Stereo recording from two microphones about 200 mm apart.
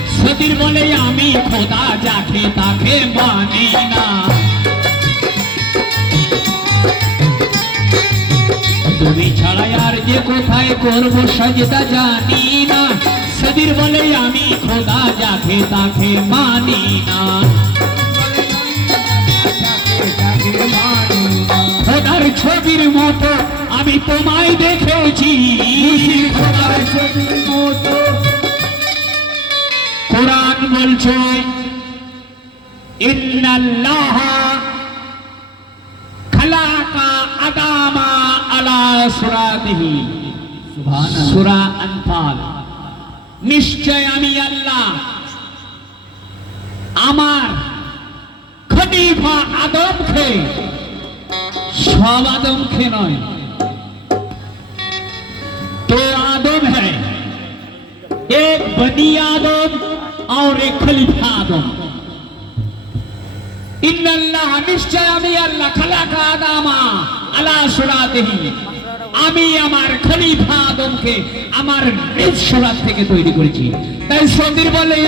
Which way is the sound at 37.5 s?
25° right (ahead or behind).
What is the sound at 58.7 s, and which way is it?
Speech, 30° right (ahead or behind).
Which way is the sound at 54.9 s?
25° right (ahead or behind).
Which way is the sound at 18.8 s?
25° right (ahead or behind).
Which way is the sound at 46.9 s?
20° right (ahead or behind).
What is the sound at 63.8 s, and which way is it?
Speech, 25° right (ahead or behind).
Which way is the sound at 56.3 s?
25° right (ahead or behind).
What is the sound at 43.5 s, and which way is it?
A man's voice, 25° right (ahead or behind).